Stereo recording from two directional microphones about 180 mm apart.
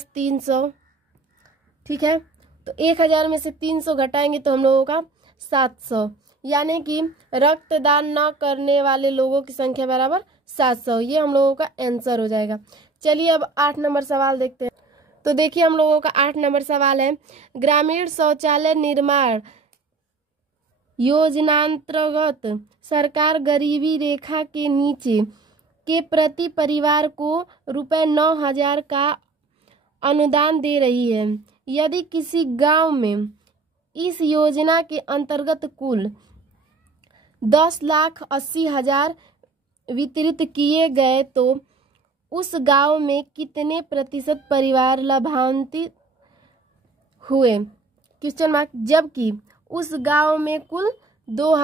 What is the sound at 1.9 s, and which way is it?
A woman's voice, 25° right (ahead or behind).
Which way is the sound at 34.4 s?
25° right (ahead or behind).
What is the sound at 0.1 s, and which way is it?
A woman's voice, 40° right (ahead or behind).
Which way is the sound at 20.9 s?
30° right (ahead or behind).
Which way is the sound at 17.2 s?
35° right (ahead or behind).